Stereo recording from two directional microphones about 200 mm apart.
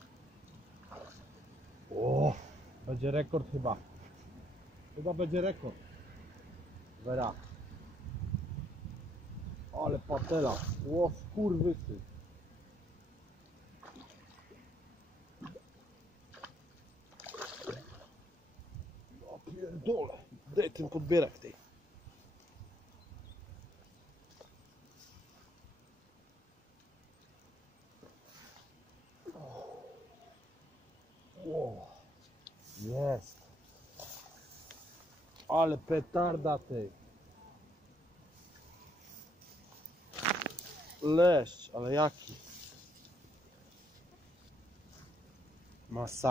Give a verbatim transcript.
O, będzie rekord chyba. Chyba będzie rekord. Wera. Ale patela. O, skurwysy. No pierdolę. Daj ten podbierak tej. O, jest. Ale petarda tej. Leszcz, ale jaki? Masakra.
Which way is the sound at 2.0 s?
35° right (ahead or behind).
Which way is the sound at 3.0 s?
30° right (ahead or behind).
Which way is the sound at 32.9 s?
10° right (ahead or behind).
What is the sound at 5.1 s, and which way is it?
Speech, 35° right (ahead or behind).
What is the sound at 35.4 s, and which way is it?
Speech, 10° right (ahead or behind).